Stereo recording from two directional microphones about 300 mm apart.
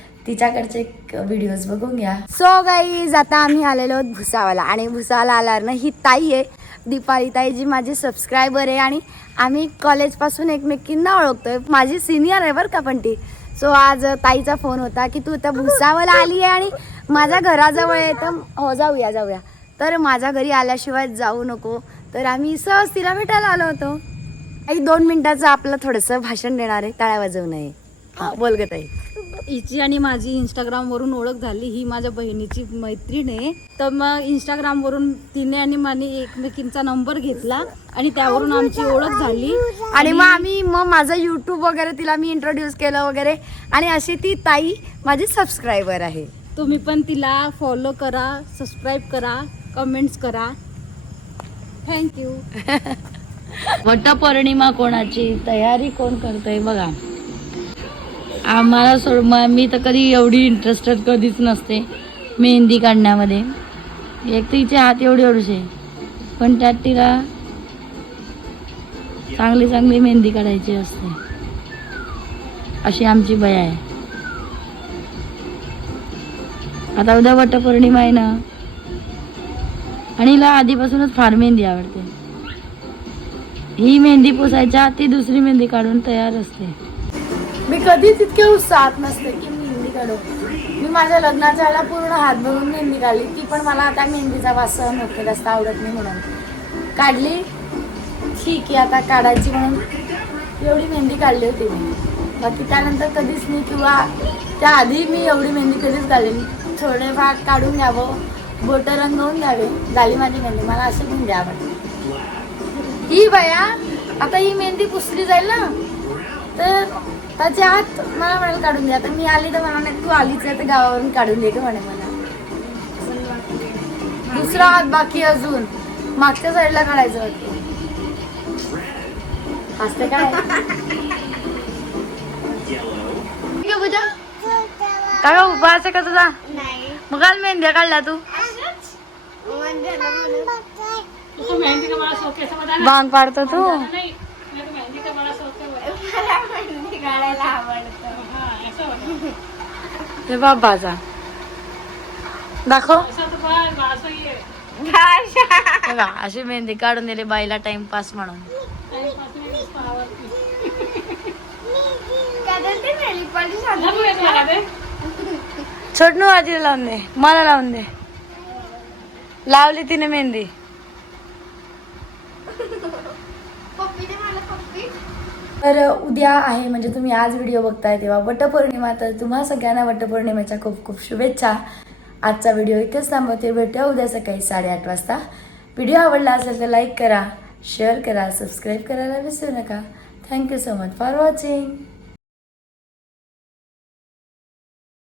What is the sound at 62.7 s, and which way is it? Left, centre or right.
A woman's voice, centre.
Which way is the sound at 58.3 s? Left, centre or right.
Centre.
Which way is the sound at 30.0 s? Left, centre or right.
Centre.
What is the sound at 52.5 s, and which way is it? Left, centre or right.
A woman's voice, centre.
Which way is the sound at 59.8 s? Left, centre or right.
Centre.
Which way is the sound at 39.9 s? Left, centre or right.
Centre.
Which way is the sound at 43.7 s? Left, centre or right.
Centre.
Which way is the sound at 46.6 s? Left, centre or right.
Centre.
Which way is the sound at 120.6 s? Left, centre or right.
Centre.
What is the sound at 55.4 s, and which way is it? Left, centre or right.
A woman's voice, centre.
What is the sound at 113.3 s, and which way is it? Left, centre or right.
A woman's voice, centre.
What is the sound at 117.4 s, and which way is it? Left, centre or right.
A woman's voice, centre.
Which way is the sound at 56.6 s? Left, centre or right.
Centre.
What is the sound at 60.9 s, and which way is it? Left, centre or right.
A woman's voice, centre.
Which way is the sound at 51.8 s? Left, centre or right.
Centre.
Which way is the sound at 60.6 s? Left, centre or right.
Centre.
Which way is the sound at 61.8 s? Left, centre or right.
Centre.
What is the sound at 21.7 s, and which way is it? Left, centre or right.
A woman's voice, centre.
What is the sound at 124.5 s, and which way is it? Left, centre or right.
A woman's voice, centre.